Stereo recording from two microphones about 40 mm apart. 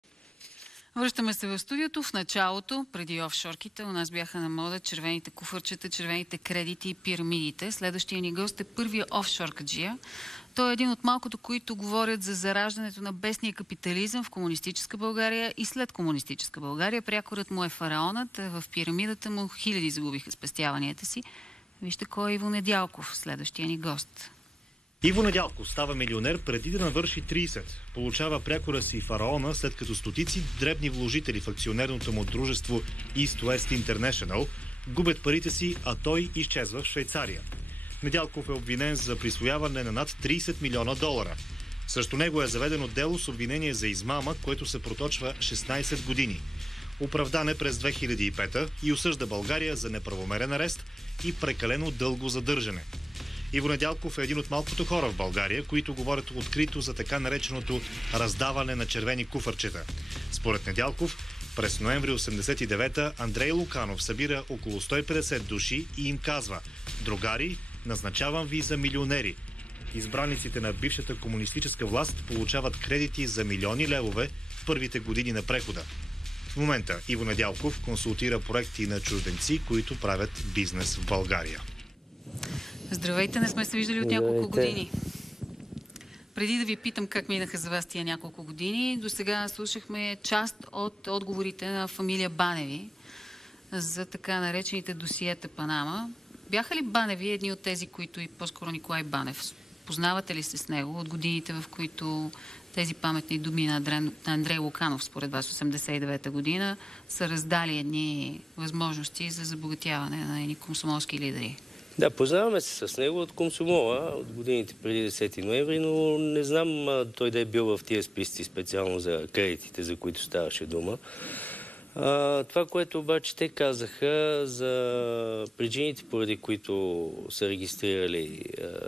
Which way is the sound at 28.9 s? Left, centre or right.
Left.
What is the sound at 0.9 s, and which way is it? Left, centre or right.
Speech, centre.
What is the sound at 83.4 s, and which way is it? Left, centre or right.
Speech, centre.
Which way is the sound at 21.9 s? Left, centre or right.
Left.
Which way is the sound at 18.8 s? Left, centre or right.
Left.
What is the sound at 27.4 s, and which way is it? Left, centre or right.
Speech, left.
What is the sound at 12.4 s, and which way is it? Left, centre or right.
Speech, centre.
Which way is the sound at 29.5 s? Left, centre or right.
Left.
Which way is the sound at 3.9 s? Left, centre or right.
Centre.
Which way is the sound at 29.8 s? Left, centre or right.
Centre.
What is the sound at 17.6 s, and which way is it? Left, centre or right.
Speech, left.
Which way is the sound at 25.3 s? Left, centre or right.
Left.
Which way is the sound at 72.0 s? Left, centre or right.
Left.